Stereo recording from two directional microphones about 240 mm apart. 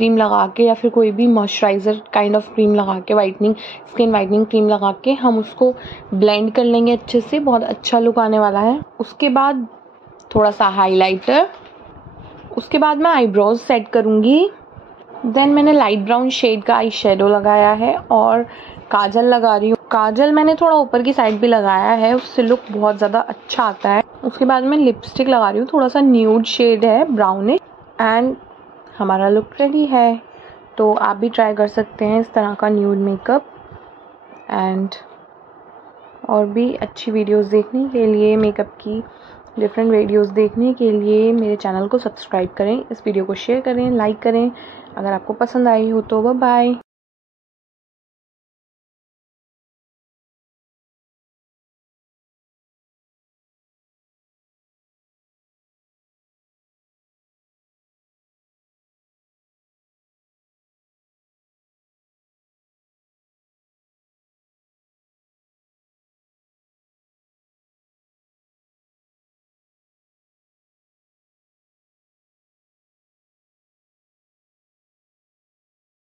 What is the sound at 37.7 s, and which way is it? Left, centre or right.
A woman's voice, centre.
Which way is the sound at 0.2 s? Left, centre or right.
Centre.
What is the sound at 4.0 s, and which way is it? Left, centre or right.
A woman's voice, left.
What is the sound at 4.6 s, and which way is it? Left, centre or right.
A woman's voice, centre.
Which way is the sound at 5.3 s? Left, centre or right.
Centre.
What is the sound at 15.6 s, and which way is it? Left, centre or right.
A woman's voice, centre.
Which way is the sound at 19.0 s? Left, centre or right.
Centre.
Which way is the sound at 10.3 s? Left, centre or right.
Centre.